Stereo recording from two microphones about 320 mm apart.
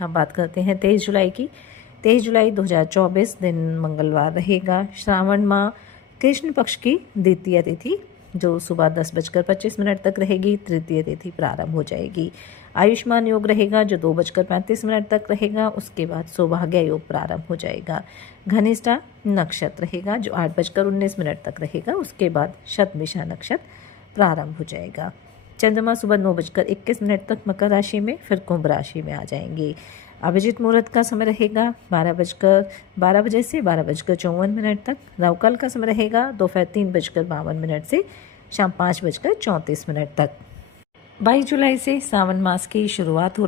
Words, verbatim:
अब बात करते हैं तेईस जुलाई की। तेईस जुलाई दो हज़ार चौबीस दिन मंगलवार रहेगा। श्रावण माह कृष्ण पक्ष की द्वितीय तिथि जो सुबह दस बजकर पच्चीस मिनट तक रहेगी, तृतीय तिथि प्रारंभ हो जाएगी। आयुष्मान योग रहेगा जो दो बजकर पैंतीस मिनट तक रहेगा, उसके बाद सौभाग्य योग प्रारंभ हो जाएगा। घनिष्ठा नक्षत्र रहेगा जो आठ बजकर उन्नीस मिनट तक रहेगा, उसके बाद शतभिषा नक्षत्र प्रारंभ हो जाएगा। चंद्रमा सुबह नौ बजकर इक्कीस मिनट तक मकर राशि में, फिर कुंभ राशि में आ जाएंगे। अभिजीत मुहूर्त का समय रहेगा बारह बजकर बारह बजे से बारह बजकर चौवन मिनट तक। राहुकाल का समय रहेगा दोपहर तीन बजकर बावन मिनट से शाम पाँच बजकर चौंतीस मिनट तक। बाईस जुलाई से सावन मास की शुरुआत हो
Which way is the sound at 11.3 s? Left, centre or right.
Left.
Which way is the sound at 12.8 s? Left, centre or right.
Centre.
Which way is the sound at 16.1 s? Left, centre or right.
Left.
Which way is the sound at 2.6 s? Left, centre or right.
Left.